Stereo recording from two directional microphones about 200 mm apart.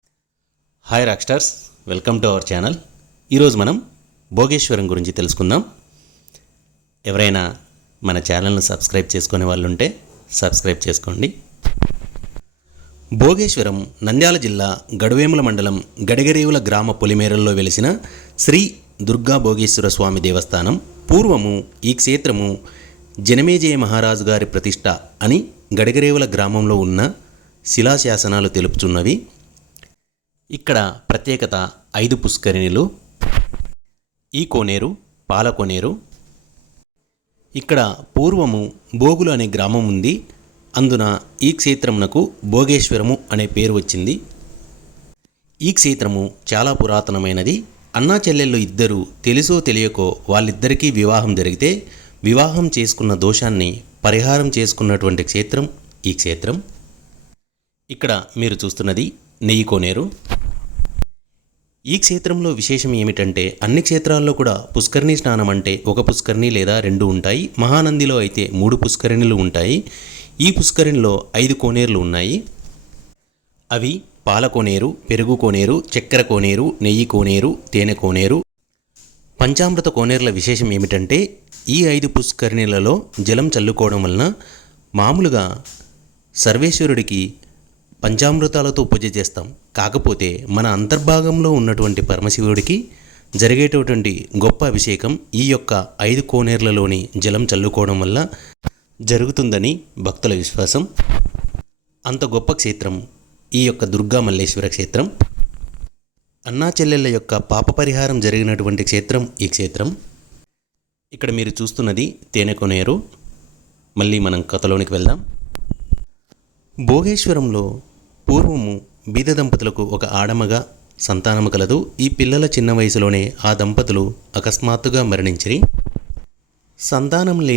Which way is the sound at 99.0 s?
40° right (ahead or behind).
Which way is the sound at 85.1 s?
50° right (ahead or behind).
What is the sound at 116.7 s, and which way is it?
Speech, 50° right (ahead or behind).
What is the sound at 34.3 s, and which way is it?
Speech, 45° right (ahead or behind).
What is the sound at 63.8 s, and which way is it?
Speech, 50° right (ahead or behind).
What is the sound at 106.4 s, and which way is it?
Speech, 45° right (ahead or behind).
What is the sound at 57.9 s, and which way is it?
Speech, 45° right (ahead or behind).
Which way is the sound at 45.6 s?
50° right (ahead or behind).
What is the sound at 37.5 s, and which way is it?
Speech, 50° right (ahead or behind).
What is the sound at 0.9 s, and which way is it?
Speech, 45° right (ahead or behind).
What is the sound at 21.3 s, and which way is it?
Speech, 50° right (ahead or behind).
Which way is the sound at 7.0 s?
55° right (ahead or behind).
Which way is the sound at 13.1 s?
50° right (ahead or behind).